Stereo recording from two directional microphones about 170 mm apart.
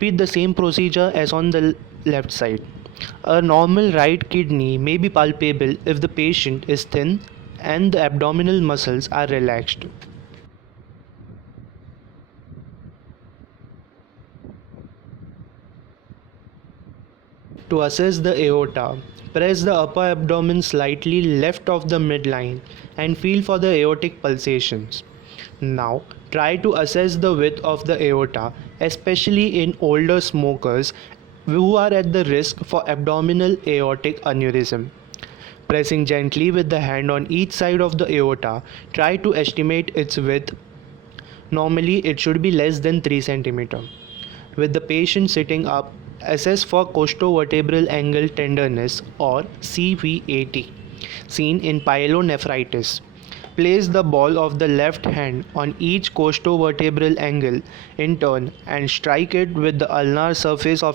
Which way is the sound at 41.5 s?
45° right (ahead or behind).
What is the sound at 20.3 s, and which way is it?
A man's voice, 40° right (ahead or behind).